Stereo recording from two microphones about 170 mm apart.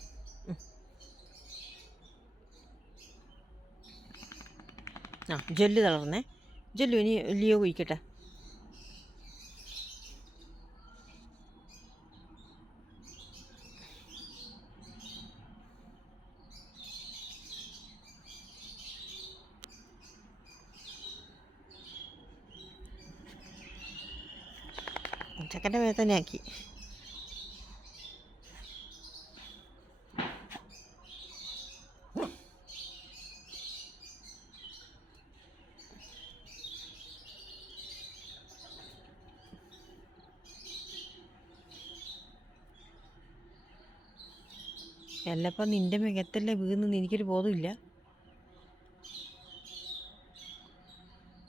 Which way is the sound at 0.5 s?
Centre (ahead or behind).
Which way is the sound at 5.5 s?
5° right (ahead or behind).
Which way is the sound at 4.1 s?
15° left (ahead or behind).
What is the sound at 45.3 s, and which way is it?
Speech, 5° left (ahead or behind).